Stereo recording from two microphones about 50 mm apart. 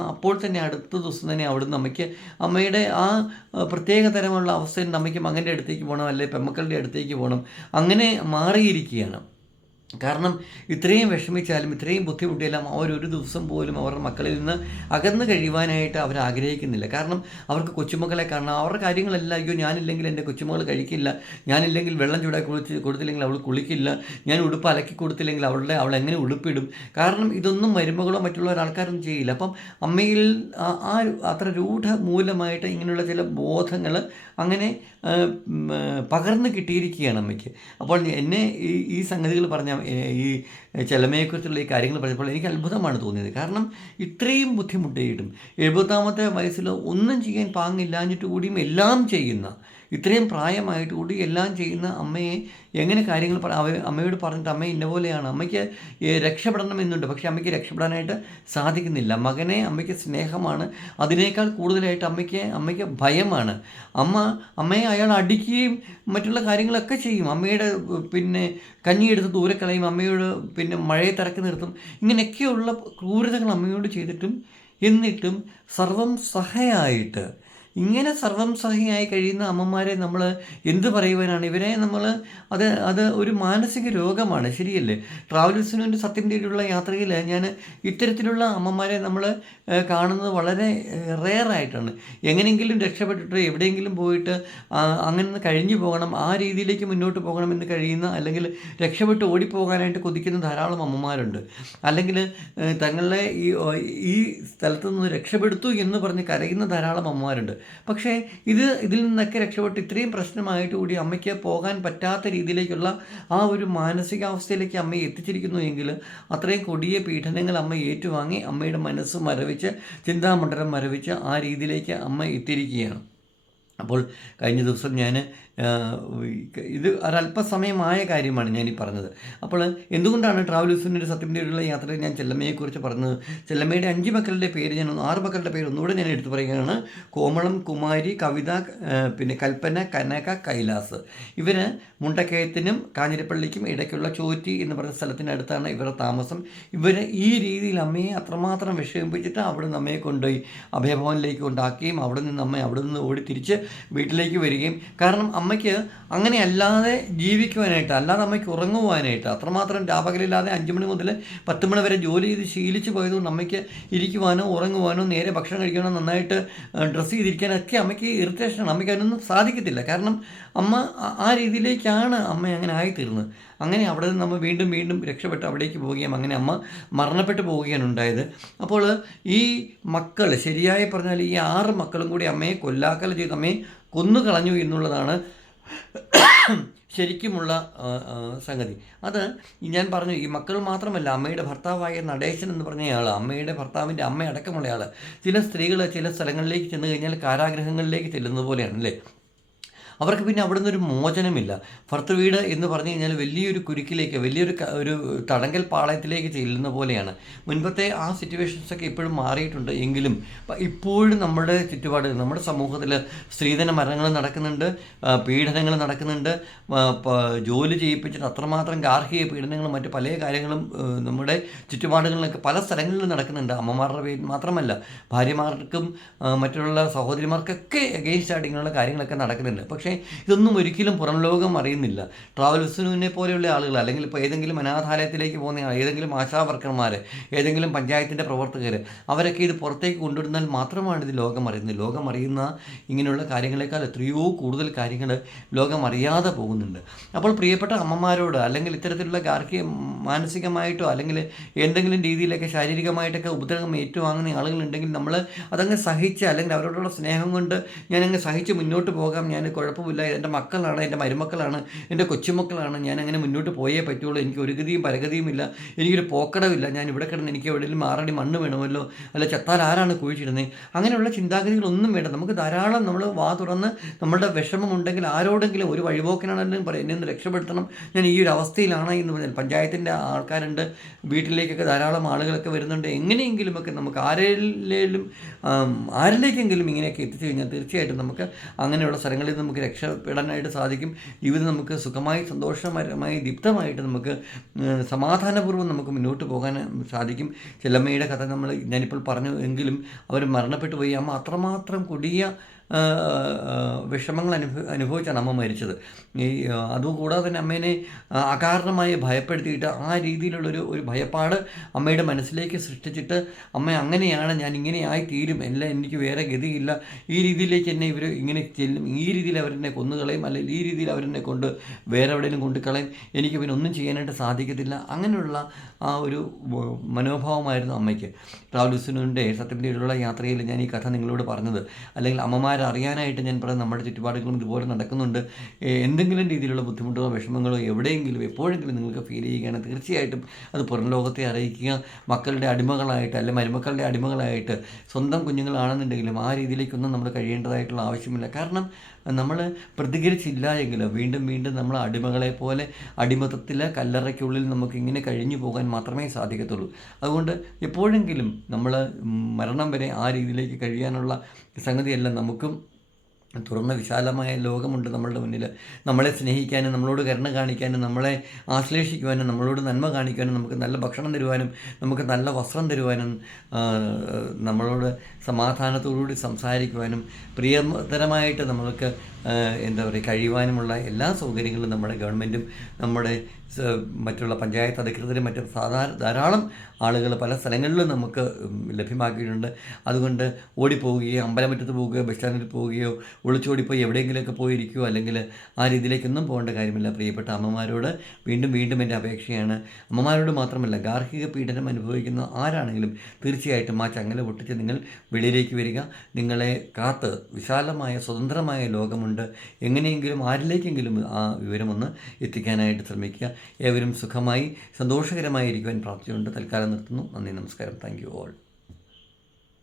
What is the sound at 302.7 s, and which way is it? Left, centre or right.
Speech, left.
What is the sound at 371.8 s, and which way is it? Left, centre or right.
Speech, left.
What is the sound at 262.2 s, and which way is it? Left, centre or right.
Speech, left.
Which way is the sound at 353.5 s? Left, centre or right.
Left.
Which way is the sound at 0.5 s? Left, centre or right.
Centre.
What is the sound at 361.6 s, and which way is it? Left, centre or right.
Speech, left.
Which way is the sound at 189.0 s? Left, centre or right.
Centre.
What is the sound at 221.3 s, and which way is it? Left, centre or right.
Speech, left.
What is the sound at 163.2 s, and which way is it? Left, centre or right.
Speech, left.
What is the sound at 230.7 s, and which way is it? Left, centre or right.
Speech, left.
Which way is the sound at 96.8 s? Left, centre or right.
Left.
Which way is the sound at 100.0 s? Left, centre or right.
Left.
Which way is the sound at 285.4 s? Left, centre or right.
Left.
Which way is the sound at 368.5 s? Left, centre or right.
Left.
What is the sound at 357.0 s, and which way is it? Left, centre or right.
Speech, centre.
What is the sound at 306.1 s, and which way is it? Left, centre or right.
Speech, centre.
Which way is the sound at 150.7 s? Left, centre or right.
Left.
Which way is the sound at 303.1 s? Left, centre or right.
Left.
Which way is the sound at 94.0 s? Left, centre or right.
Centre.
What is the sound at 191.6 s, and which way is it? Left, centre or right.
Speech, centre.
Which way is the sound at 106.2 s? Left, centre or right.
Left.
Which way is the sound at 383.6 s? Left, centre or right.
Left.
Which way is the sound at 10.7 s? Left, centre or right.
Left.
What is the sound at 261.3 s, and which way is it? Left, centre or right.
Speech, centre.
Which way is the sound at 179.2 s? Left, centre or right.
Centre.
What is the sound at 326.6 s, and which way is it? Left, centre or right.
Speech, left.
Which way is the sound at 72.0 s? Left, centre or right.
Centre.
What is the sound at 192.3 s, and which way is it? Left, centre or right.
Speech, left.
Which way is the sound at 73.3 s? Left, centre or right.
Left.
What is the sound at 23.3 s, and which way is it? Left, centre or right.
Speech, left.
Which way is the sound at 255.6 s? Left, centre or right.
Left.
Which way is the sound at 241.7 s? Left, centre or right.
Centre.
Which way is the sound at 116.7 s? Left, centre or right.
Left.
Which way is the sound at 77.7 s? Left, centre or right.
Left.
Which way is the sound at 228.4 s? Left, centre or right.
Left.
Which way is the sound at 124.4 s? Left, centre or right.
Left.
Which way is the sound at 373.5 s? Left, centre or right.
Left.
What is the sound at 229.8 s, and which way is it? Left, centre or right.
A man's voice, centre.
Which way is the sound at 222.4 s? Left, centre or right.
Centre.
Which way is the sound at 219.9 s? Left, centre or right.
Centre.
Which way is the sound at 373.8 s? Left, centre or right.
Left.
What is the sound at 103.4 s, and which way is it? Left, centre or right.
Speech, left.